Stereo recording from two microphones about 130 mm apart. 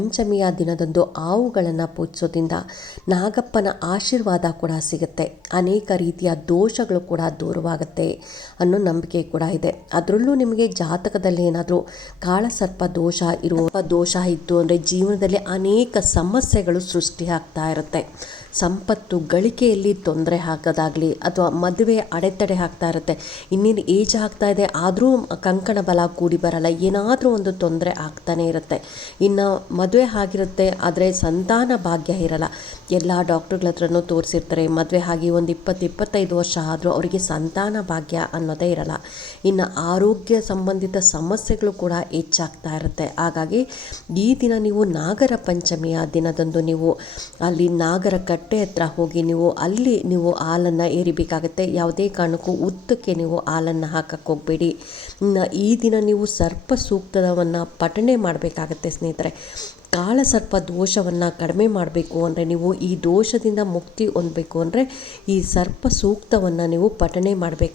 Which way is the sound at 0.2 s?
35° left (ahead or behind).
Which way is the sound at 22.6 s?
40° left (ahead or behind).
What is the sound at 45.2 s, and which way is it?
A woman's voice, 40° left (ahead or behind).